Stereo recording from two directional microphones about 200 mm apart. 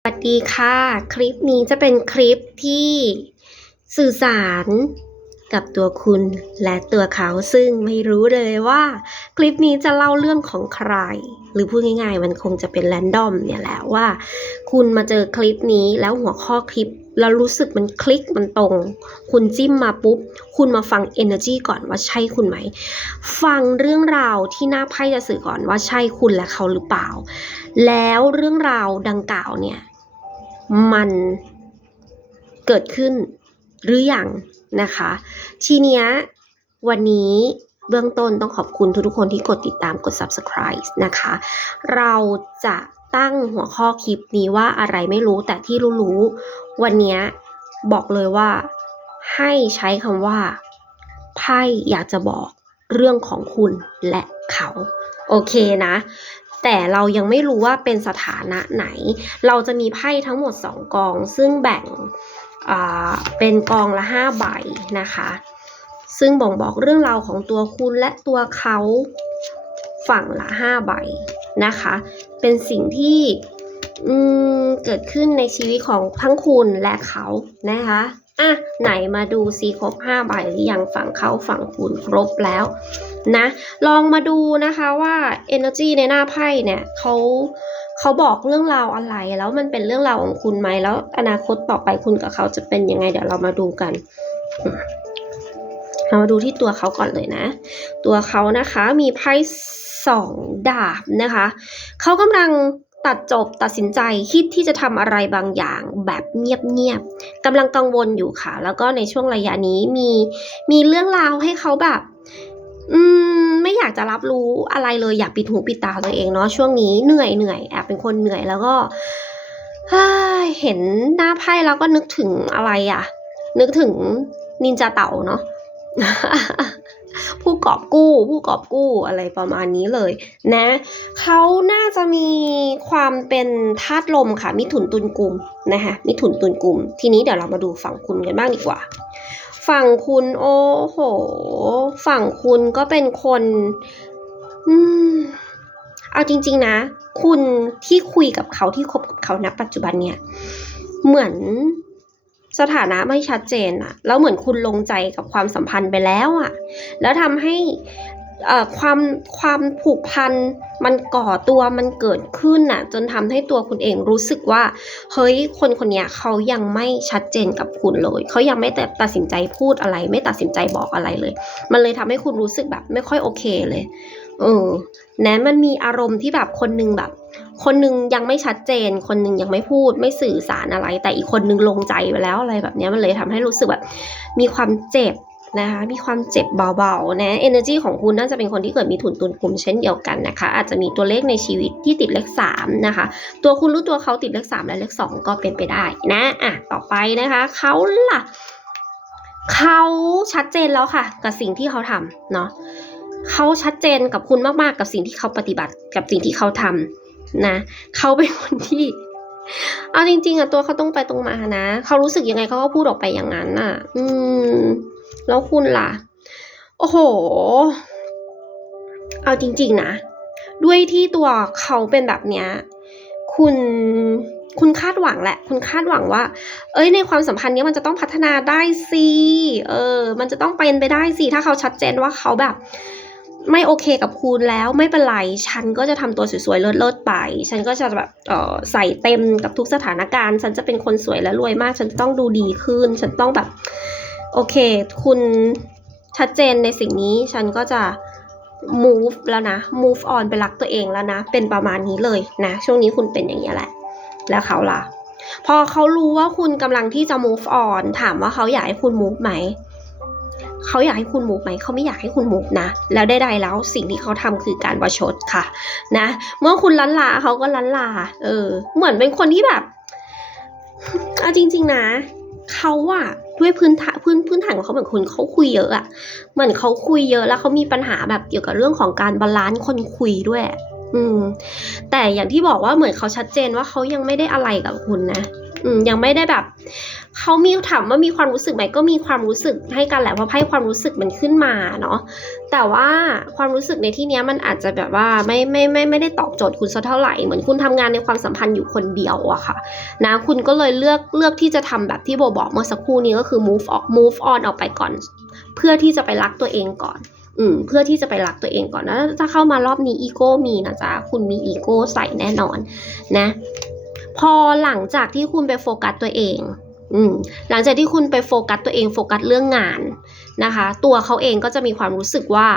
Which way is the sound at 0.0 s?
Centre (ahead or behind).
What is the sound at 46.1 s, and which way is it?
Speech, 10° right (ahead or behind).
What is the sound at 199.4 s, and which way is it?
Speech, centre (ahead or behind).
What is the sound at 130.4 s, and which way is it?
Speech, 15° left (ahead or behind).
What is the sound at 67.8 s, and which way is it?
Speech, 10° left (ahead or behind).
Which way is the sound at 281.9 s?
5° right (ahead or behind).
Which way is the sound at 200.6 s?
10° right (ahead or behind).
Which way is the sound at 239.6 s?
5° left (ahead or behind).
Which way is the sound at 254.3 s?
5° left (ahead or behind).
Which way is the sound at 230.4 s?
Centre (ahead or behind).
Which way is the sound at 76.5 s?
10° right (ahead or behind).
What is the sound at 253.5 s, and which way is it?
Music, 5° right (ahead or behind).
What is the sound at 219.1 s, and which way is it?
Speech, 5° left (ahead or behind).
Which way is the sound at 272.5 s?
Centre (ahead or behind).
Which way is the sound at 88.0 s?
20° left (ahead or behind).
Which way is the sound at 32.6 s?
5° right (ahead or behind).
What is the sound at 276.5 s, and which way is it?
A woman's voice, 10° left (ahead or behind).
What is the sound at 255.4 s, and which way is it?
Speech, 5° right (ahead or behind).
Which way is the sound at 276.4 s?
10° left (ahead or behind).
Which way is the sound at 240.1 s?
5° right (ahead or behind).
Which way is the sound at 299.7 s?
10° right (ahead or behind).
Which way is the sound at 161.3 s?
5° left (ahead or behind).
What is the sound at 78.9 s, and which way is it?
A woman's voice, centre (ahead or behind).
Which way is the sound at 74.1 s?
25° left (ahead or behind).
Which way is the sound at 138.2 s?
Centre (ahead or behind).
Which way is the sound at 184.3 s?
5° left (ahead or behind).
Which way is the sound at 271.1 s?
20° left (ahead or behind).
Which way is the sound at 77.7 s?
15° left (ahead or behind).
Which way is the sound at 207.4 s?
Centre (ahead or behind).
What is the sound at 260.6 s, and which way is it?
Speech, 5° left (ahead or behind).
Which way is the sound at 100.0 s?
10° right (ahead or behind).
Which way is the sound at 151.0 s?
5° left (ahead or behind).